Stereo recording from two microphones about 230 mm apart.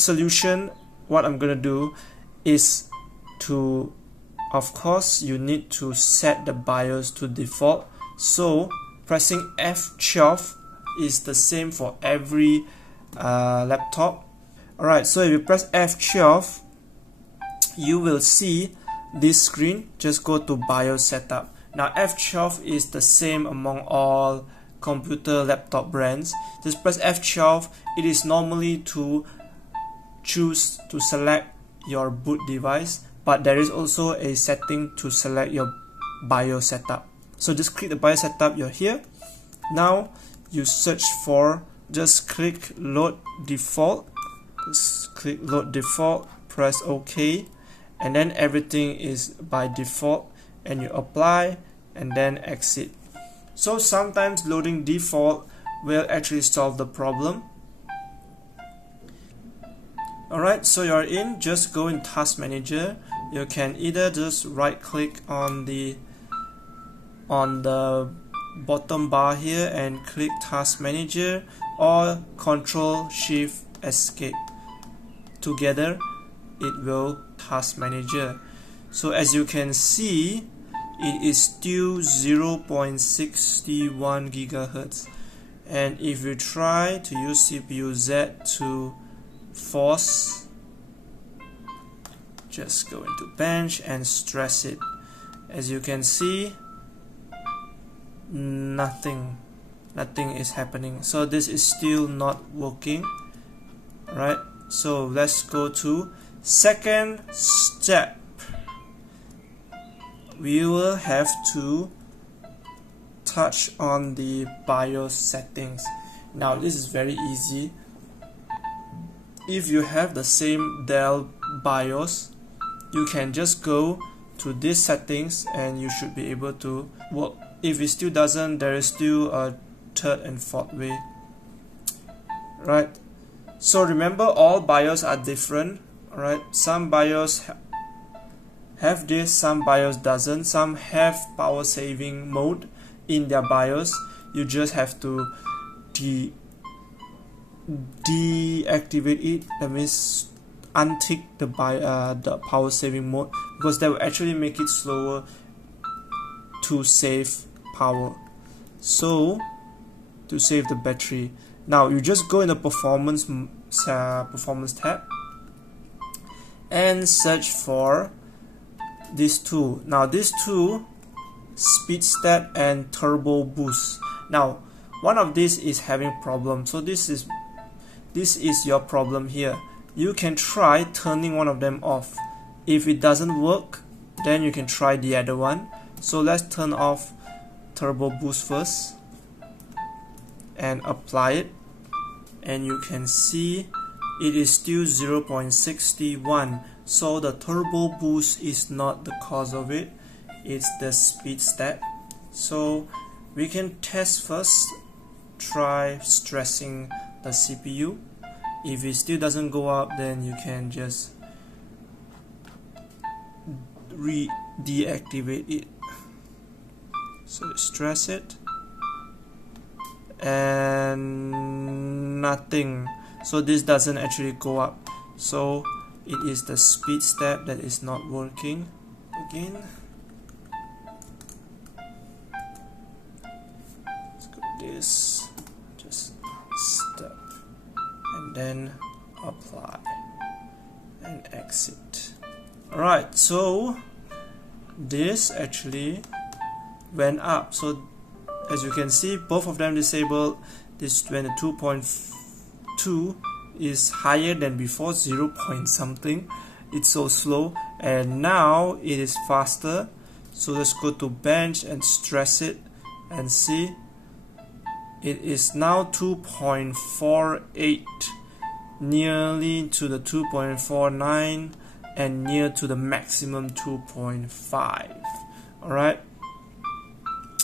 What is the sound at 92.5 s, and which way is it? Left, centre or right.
Speech, centre.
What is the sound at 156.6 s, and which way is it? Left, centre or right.
Speech, centre.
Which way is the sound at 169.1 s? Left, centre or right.
Centre.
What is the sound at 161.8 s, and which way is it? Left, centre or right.
Speech, centre.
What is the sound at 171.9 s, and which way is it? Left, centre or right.
Speech, centre.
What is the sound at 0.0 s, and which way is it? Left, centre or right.
Speech, centre.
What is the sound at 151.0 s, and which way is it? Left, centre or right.
Speech, centre.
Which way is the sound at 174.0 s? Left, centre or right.
Centre.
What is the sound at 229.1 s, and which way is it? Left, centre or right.
Speech, centre.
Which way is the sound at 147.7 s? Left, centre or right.
Centre.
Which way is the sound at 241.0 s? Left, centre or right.
Centre.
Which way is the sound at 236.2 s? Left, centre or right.
Centre.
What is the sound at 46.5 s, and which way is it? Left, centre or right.
Speech, centre.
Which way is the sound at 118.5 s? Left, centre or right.
Centre.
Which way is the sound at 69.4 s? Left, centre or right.
Centre.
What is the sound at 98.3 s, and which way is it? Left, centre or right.
Speech, centre.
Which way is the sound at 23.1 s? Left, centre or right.
Centre.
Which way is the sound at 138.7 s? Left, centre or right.
Centre.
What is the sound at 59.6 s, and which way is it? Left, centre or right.
Speech, centre.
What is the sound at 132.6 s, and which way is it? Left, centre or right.
Speech, centre.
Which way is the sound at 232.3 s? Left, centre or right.
Centre.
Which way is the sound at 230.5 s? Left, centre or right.
Centre.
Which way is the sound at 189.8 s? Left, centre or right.
Centre.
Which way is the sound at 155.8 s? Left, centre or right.
Centre.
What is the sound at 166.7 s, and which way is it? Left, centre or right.
Speech, centre.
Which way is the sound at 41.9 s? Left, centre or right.
Centre.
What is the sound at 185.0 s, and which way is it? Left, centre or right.
Speech, centre.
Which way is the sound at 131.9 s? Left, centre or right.
Centre.